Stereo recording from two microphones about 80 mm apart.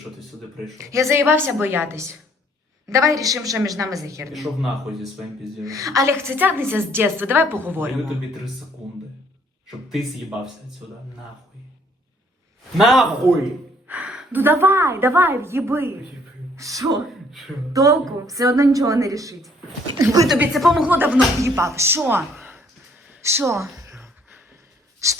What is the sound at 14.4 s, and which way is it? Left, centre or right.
A woman's voice, right.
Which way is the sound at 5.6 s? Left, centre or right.
Right.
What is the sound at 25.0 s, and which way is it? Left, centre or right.
A woman's voice, right.